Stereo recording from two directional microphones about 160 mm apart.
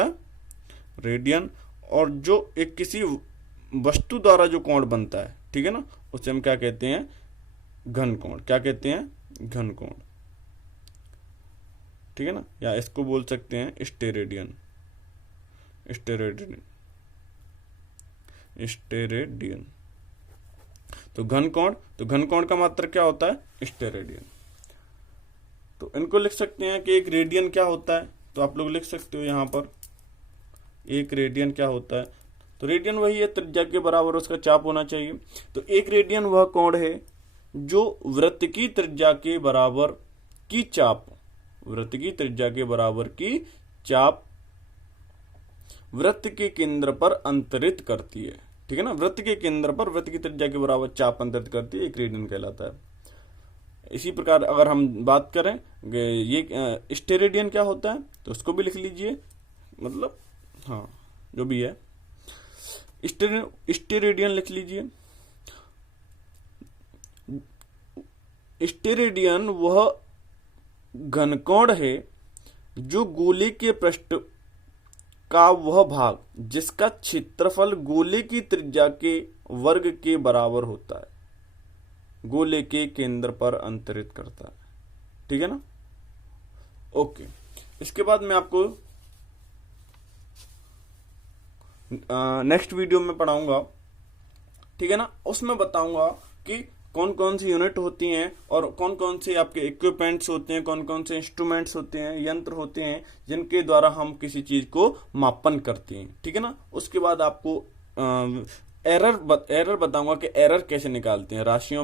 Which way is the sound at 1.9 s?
60° right (ahead or behind).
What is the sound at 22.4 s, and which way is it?
Speech, 55° right (ahead or behind).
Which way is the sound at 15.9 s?
50° right (ahead or behind).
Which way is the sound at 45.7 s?
30° right (ahead or behind).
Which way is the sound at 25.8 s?
25° right (ahead or behind).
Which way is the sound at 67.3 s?
35° right (ahead or behind).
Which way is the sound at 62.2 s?
25° right (ahead or behind).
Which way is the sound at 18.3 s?
55° right (ahead or behind).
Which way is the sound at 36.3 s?
15° right (ahead or behind).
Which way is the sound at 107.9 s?
45° right (ahead or behind).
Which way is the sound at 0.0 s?
50° right (ahead or behind).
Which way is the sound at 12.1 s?
40° right (ahead or behind).